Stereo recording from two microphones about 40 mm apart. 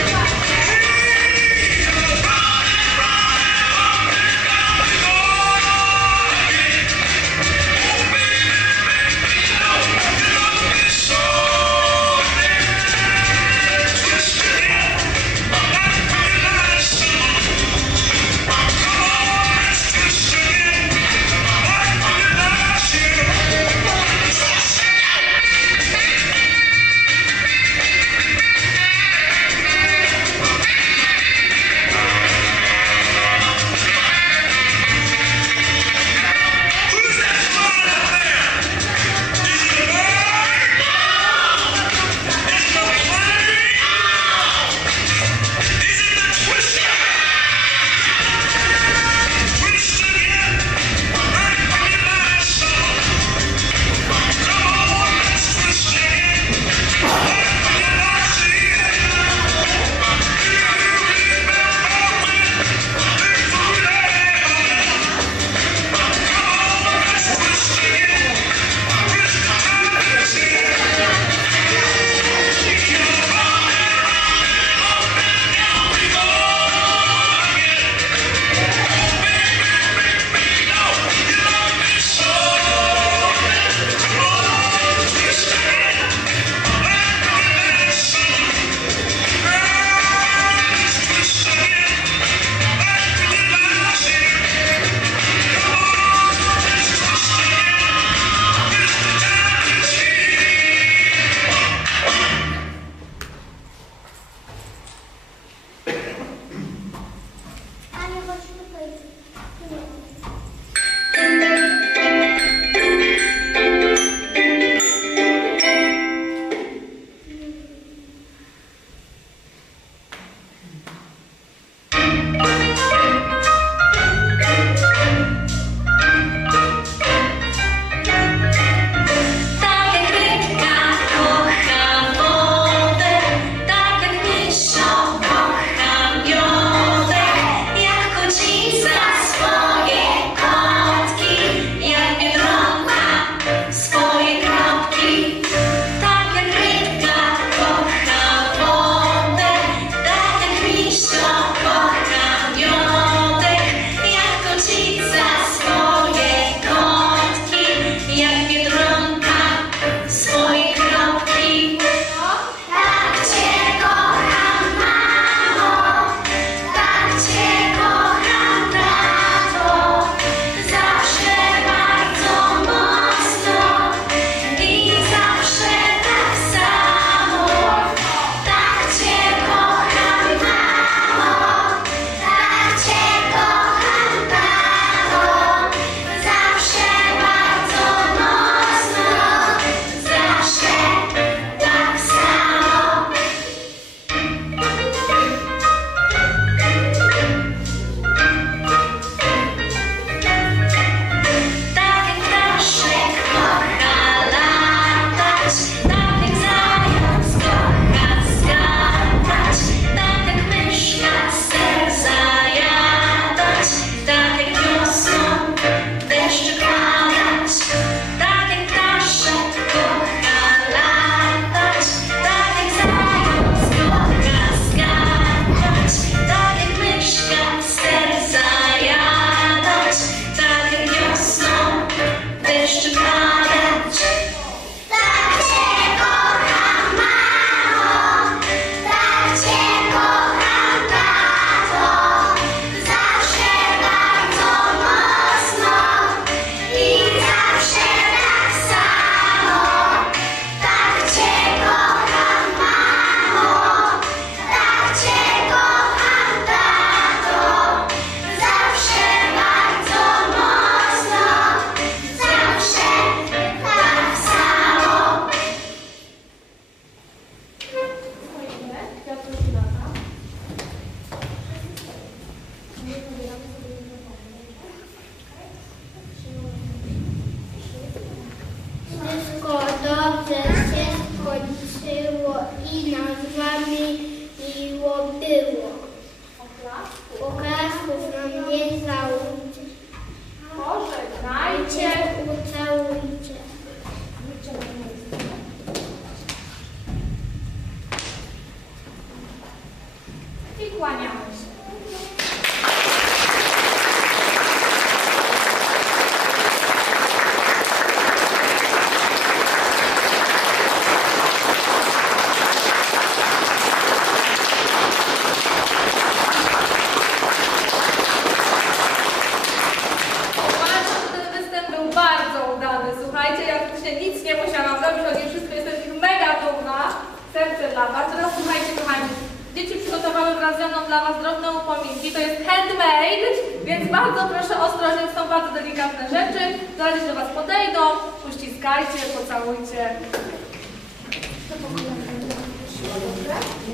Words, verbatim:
Kłaniamy się. Ten występ był bardzo udany. Słuchajcie, ja tu się nic nie musiałam zrobić, choć wszystko jestem ich mega dumna. Serce dla was. Teraz słuchajcie, kochani. Dzieci przygotowały wraz ze mną dla was drobne upominki. To jest handmade, więc bardzo proszę ostrożnie, są bardzo delikatne rzeczy. Zaraz do was podejdą, uściskajcie, pocałujcie.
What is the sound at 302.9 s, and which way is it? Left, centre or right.
Applause, centre.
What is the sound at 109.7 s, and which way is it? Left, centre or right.
Clip-clop, centre.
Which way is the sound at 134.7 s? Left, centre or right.
Centre.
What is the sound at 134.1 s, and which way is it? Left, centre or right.
Music, centre.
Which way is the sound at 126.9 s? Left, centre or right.
Centre.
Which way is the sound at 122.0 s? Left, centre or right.
Centre.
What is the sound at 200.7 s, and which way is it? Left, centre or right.
Music, right.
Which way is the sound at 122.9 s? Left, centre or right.
Centre.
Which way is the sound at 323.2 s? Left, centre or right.
Centre.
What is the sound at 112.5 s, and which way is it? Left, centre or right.
Mallet percussion, centre.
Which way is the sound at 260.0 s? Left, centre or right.
Centre.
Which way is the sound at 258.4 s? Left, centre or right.
Centre.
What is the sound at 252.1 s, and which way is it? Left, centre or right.
Music, centre.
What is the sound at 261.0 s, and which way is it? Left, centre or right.
Music, centre.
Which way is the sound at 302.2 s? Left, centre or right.
Left.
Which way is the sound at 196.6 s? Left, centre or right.
Centre.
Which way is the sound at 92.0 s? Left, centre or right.
Right.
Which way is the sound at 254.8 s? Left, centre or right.
Right.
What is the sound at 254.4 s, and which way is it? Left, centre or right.
Music, centre.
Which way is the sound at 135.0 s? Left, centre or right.
Centre.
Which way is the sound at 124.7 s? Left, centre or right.
Centre.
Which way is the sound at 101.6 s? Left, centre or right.
Centre.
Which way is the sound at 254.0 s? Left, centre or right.
Centre.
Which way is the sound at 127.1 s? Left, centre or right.
Centre.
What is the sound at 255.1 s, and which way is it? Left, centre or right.
Music, centre.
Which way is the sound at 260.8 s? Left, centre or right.
Right.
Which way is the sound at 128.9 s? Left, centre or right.
Right.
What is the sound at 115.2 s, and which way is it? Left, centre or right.
Music, centre.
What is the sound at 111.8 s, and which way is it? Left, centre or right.
Music, centre.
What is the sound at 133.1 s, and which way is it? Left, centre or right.
Music, centre.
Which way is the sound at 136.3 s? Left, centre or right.
Centre.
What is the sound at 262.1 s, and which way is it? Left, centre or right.
Music, centre.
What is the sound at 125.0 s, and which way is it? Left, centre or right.
Music, centre.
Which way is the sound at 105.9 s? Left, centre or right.
Centre.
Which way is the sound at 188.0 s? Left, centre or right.
Centre.